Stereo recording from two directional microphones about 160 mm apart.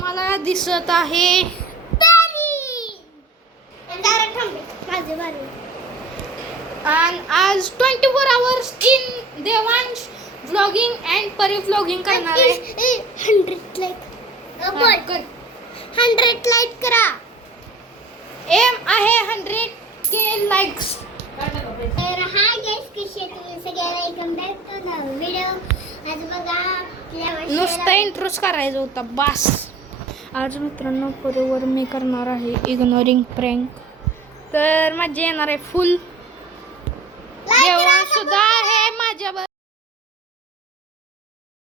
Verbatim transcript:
मला दिसत आहे आणि आज twenty four hours in Devansh vlogging and परी व्लॉगिंग करणार आहे. हंड्रेड लाईक हंड्रेड लाईक करा. एम आहे हंड्रेड के लाईक्स. तर हाय गाइस, कसे तुम्ही सगळ्यांना welcome back to the video. आज बघा नुसता इंट्रोच करायचा होता बस. आज मित्रांनो परीवर मी करणार आहे इग्नोरिंग प्रँक. तर मजा येणार आहे फुल. देवांश सुद्धा आहे माझ्यावर.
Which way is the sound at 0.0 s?
20° left (ahead or behind).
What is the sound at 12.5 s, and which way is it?
Speech, 65° left (ahead or behind).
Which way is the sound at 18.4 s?
5° left (ahead or behind).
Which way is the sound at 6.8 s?
5° right (ahead or behind).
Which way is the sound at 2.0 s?
20° left (ahead or behind).